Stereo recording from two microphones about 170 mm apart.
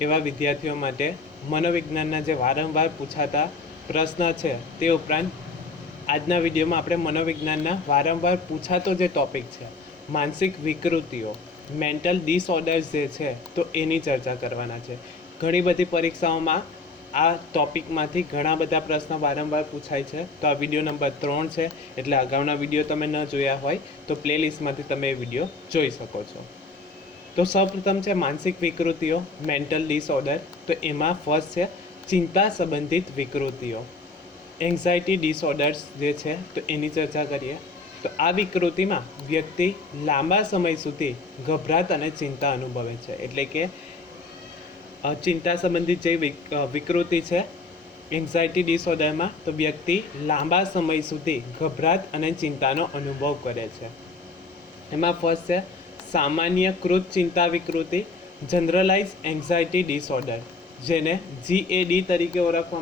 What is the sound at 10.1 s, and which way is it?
A man's voice, 45° left (ahead or behind).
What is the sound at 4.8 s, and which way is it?
A man's voice, 45° left (ahead or behind).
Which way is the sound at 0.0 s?
45° left (ahead or behind).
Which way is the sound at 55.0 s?
40° left (ahead or behind).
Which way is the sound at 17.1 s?
45° left (ahead or behind).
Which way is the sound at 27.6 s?
45° left (ahead or behind).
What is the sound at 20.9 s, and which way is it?
Speech, 55° left (ahead or behind).